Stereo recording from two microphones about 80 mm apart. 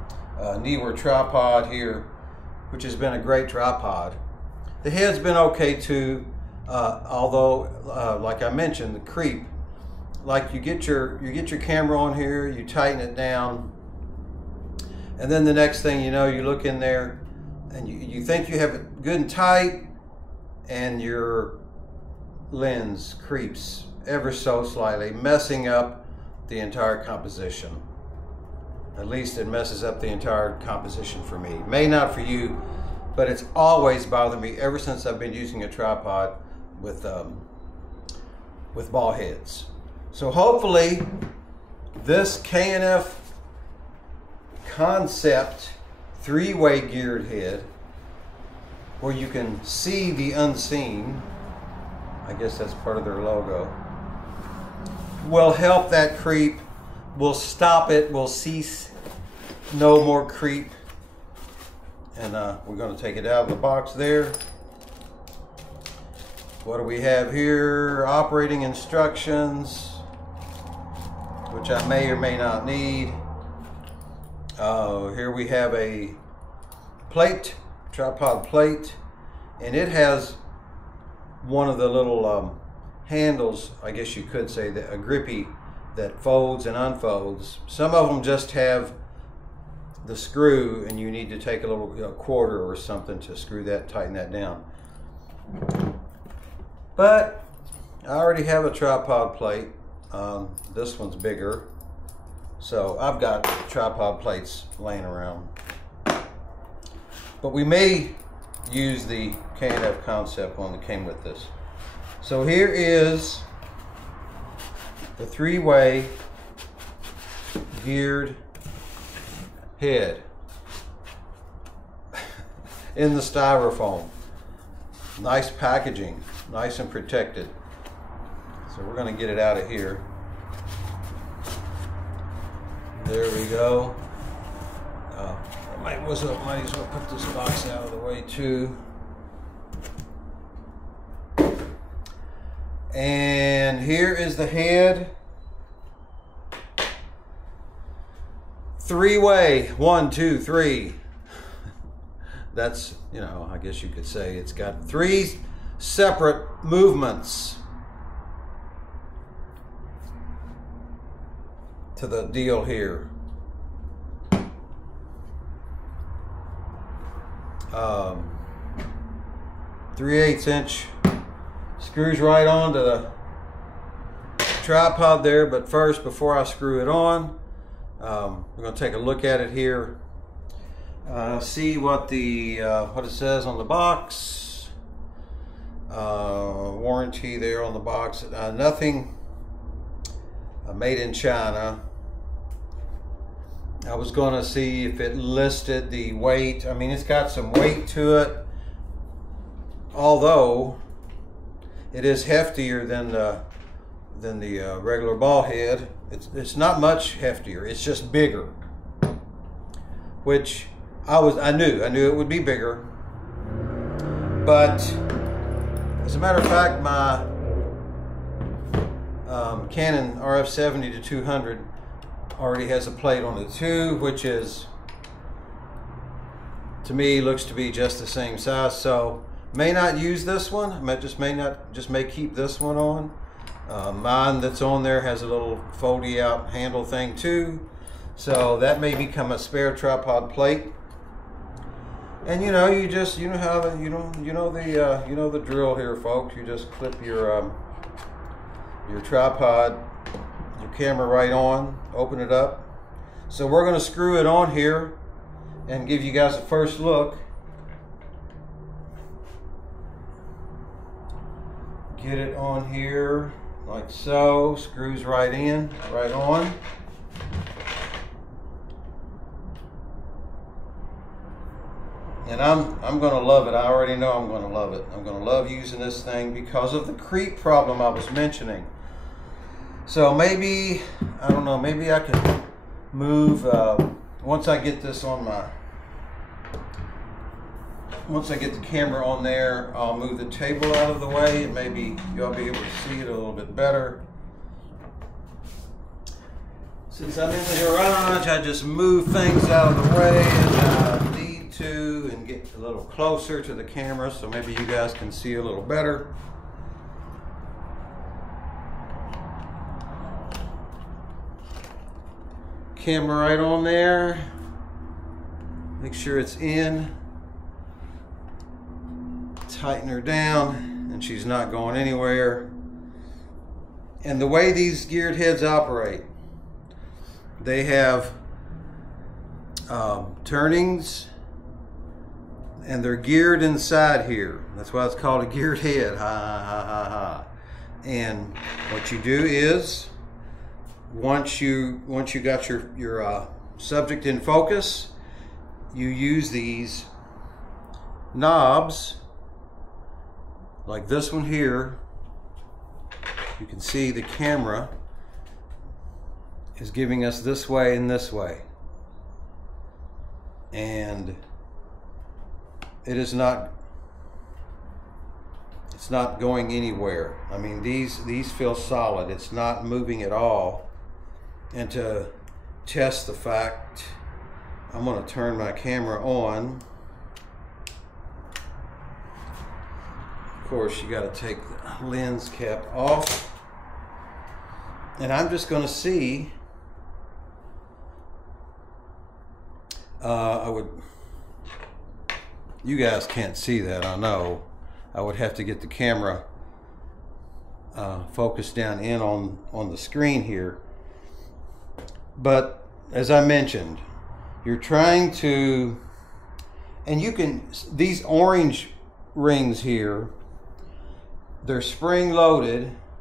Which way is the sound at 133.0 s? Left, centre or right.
Left.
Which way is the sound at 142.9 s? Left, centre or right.
Centre.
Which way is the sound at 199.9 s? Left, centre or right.
Centre.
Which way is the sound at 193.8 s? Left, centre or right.
Centre.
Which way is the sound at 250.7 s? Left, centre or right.
Centre.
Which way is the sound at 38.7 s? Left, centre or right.
Centre.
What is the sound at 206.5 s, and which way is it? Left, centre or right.
Speech, centre.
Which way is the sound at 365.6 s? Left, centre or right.
Centre.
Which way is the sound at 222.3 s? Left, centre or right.
Centre.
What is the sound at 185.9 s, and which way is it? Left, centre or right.
Speech, centre.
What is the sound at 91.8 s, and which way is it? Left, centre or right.
Speech, centre.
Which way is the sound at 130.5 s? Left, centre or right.
Centre.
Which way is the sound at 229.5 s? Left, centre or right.
Centre.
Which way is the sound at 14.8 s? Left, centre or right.
Centre.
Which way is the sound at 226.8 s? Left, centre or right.
Centre.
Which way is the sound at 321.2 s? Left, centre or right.
Centre.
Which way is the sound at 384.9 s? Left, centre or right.
Centre.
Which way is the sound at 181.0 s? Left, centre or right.
Centre.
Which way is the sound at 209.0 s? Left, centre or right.
Centre.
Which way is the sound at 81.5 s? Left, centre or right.
Centre.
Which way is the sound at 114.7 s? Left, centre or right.
Centre.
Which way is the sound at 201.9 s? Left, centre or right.
Centre.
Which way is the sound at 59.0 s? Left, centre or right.
Centre.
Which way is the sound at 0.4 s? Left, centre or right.
Centre.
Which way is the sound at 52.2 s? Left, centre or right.
Centre.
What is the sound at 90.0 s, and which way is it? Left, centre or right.
Speech, centre.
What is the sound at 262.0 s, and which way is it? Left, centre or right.
Speech, centre.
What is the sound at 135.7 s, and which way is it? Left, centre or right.
A man's voice, centre.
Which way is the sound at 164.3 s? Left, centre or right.
Centre.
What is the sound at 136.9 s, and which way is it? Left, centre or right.
Speech, centre.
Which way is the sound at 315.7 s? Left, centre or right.
Centre.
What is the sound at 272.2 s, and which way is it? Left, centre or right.
Speech, centre.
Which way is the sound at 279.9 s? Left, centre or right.
Centre.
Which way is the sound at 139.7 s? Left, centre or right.
Left.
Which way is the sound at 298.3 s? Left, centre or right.
Centre.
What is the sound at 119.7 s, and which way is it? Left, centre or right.
Speech, centre.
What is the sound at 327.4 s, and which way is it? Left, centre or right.
Speech, centre.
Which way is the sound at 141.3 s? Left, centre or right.
Centre.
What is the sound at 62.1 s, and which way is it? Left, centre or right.
Speech, centre.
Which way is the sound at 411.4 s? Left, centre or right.
Centre.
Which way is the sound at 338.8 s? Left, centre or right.
Centre.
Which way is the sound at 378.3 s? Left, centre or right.
Centre.